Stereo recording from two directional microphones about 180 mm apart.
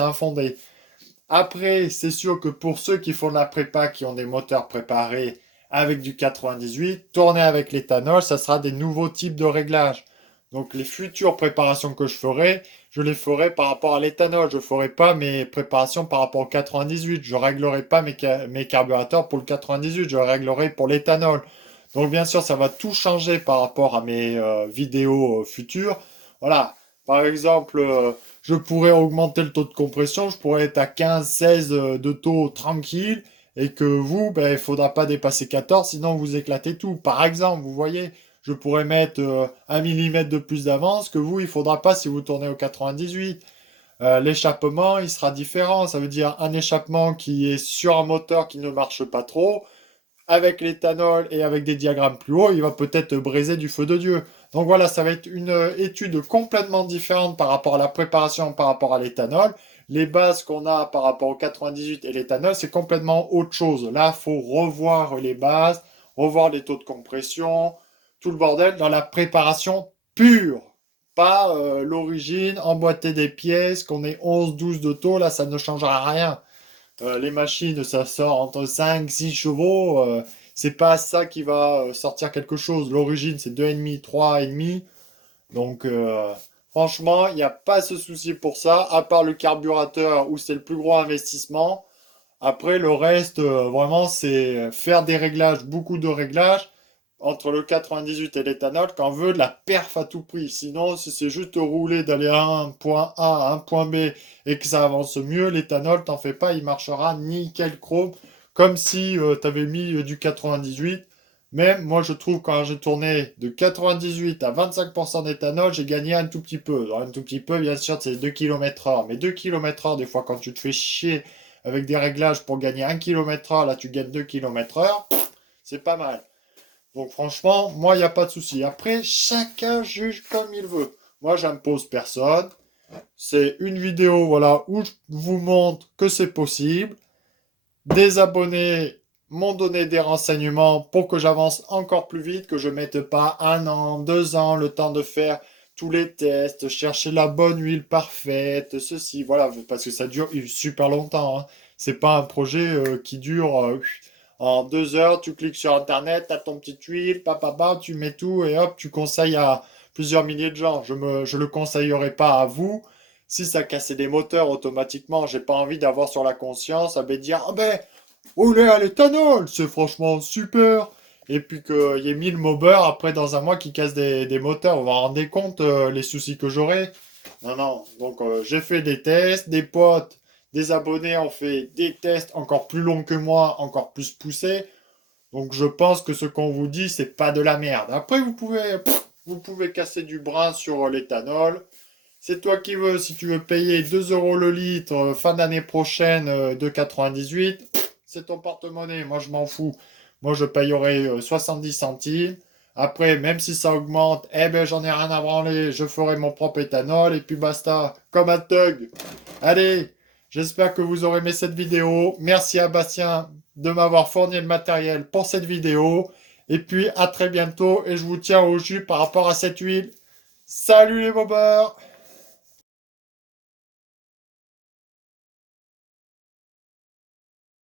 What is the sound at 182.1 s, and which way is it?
Speech, 40° right (ahead or behind).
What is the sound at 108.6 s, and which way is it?
Speech, 30° right (ahead or behind).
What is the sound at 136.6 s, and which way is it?
Speech, 35° right (ahead or behind).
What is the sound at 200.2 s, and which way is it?
Speech, 40° right (ahead or behind).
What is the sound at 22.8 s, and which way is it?
Speech, 35° right (ahead or behind).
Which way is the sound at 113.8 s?
40° right (ahead or behind).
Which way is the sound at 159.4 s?
40° right (ahead or behind).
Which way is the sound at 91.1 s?
40° right (ahead or behind).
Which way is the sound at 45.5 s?
35° right (ahead or behind).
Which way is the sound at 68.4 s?
40° right (ahead or behind).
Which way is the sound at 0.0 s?
40° right (ahead or behind).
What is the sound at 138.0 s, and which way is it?
Speech, 35° right (ahead or behind).